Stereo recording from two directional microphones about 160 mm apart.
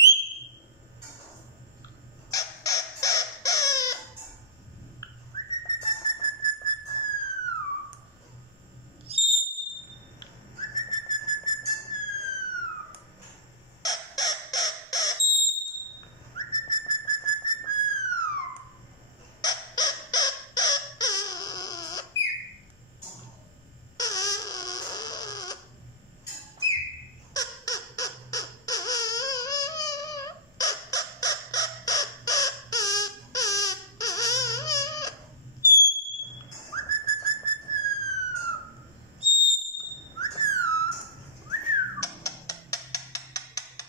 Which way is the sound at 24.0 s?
25° left (ahead or behind).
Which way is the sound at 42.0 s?
20° left (ahead or behind).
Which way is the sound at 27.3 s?
25° left (ahead or behind).